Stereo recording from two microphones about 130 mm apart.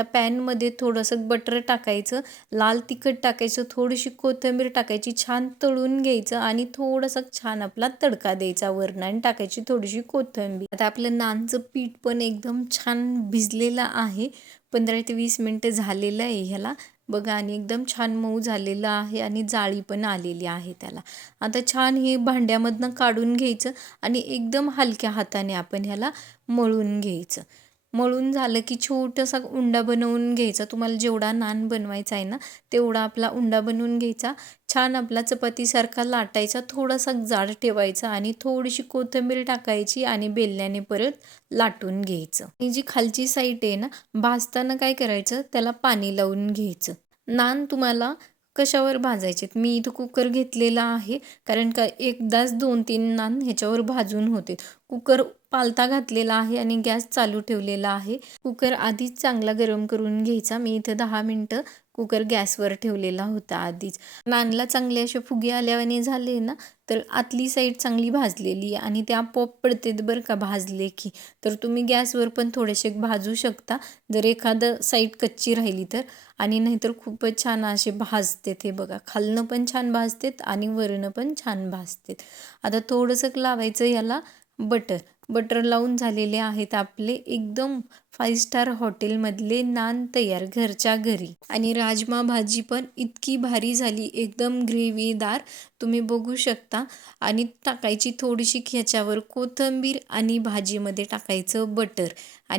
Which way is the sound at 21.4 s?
20° right (ahead or behind).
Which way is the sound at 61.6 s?
15° right (ahead or behind).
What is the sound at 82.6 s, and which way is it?
Speech, 20° right (ahead or behind).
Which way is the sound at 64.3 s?
25° right (ahead or behind).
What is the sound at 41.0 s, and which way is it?
A woman's voice, 25° right (ahead or behind).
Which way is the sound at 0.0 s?
20° right (ahead or behind).